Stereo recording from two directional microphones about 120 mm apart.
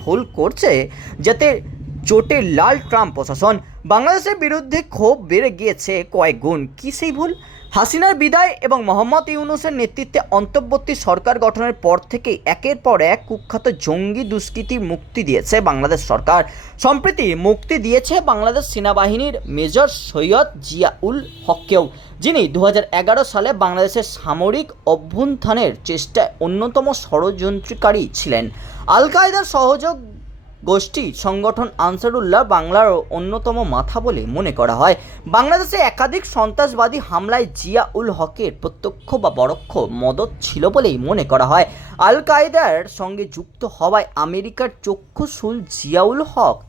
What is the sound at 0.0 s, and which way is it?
Speech, 30° right (ahead or behind).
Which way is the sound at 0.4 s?
40° right (ahead or behind).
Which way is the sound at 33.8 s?
20° right (ahead or behind).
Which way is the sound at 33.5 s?
Centre (ahead or behind).